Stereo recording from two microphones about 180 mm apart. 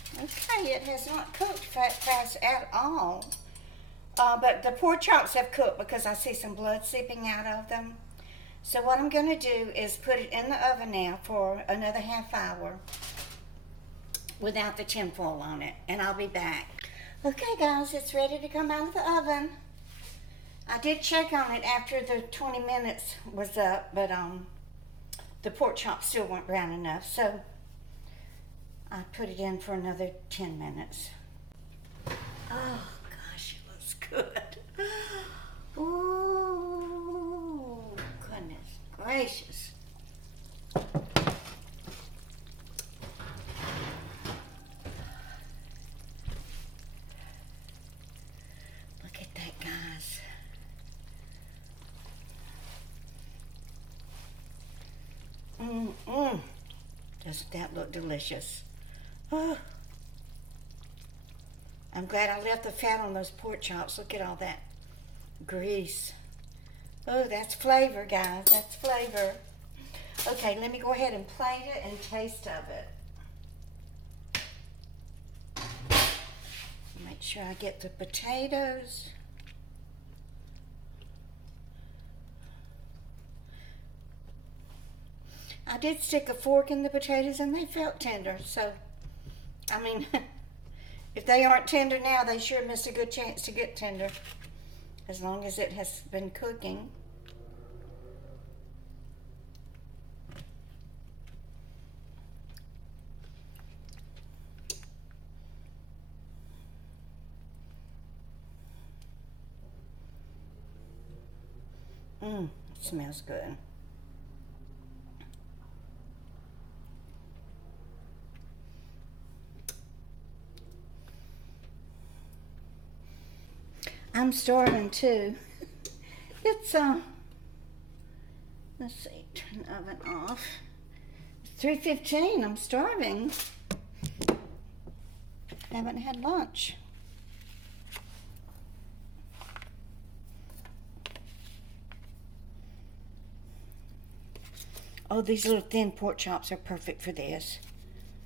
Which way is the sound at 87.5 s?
35° right (ahead or behind).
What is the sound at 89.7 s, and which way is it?
A woman's voice, 35° right (ahead or behind).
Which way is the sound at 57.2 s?
40° right (ahead or behind).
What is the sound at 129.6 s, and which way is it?
Speech, 55° right (ahead or behind).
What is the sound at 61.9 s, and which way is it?
Speech, 35° right (ahead or behind).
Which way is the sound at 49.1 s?
45° right (ahead or behind).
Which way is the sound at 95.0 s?
30° right (ahead or behind).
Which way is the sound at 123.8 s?
55° right (ahead or behind).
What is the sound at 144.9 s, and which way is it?
Speech, 50° right (ahead or behind).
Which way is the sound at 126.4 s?
50° right (ahead or behind).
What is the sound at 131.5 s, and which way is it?
Speech, 50° right (ahead or behind).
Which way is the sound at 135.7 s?
45° right (ahead or behind).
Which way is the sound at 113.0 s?
30° right (ahead or behind).